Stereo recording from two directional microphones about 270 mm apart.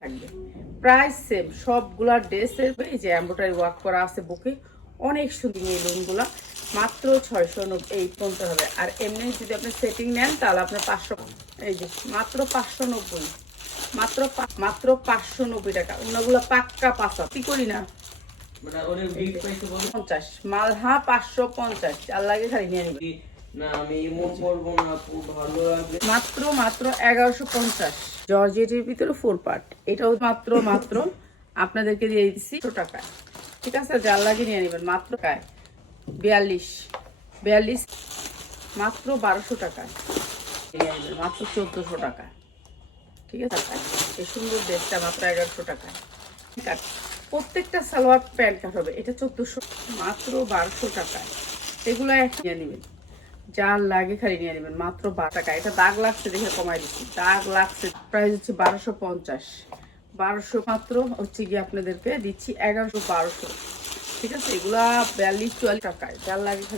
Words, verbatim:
থাকবে, price same সবগুলা ড্রেসে। এই যে এমব্রয়ডারি ওয়ার্ক করা আছে বুকে, অনেক সুন্দর এই লোনগুলা, মাত্র ছয়শো নব্বই পঞ্চাশ হবে। আর এমনি যদি আপনি সেটিং নেন তাহলে আপনার পাঁচশো, এই যে মাত্র পাঁচশো নব্বই, মাত্র মাত্র পাঁচশো নব্বই টাকা। অন্যগুলো পাক্কা পাঁচা কি করি না পঞ্চাশ, মালহা পাঁচশো পঞ্চাশ, চার লাগে খালি নিয়ে নিবে মাত্র মাত্র এগারোশো পঞ্চাশ। জর্জেটের ভিতরে ফোর পার্ট, এটাও মাত্র মাত্র আপনাদেরকে দিয়ে দিচ্ছি টাকায়, ঠিক আছে? যার লাগে নিয়ে নেবেন মাত্র টাকায় বিয়াল্লিশ বিয়াল্লিশ, মাত্র বারোশো টাকায় নিয়ে নেবেন, মাত্র চোদ্দোশো টাকা, ঠিক আছে? এই সুন্দর ড্রেসটা মাত্র এগারোশো টাকায়। প্রত্যেকটা সালোয়ার প্যান্ট কাট হবে, এটা চোদ্দোশো, মাত্র বারোশো টাকায়। এগুলো এক নিয়ে নেবেন, যার লাগে খালি নিয়ে নেবেন মাত্র বারো টাকা। এটা দাগ লাগছে দেখে কমাই দিচ্ছি, দাগ লাগছে। প্রাইস হচ্ছে বারোশো পঞ্চাশ, বারোশো মাত্র হচ্ছে গিয়ে আপনাদেরকে দিচ্ছি এগারোশো বারোশো, ঠিক আছে? এগুলা বিয়াল্লিশ চুয়াল্লিশ টাকায়, যার লাগে খালি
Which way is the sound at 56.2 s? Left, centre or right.
Left.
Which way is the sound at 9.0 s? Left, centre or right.
Left.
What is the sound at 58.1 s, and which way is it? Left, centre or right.
Speech, centre.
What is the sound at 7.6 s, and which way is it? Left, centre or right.
Speech, left.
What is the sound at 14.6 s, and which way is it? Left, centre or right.
Speech, centre.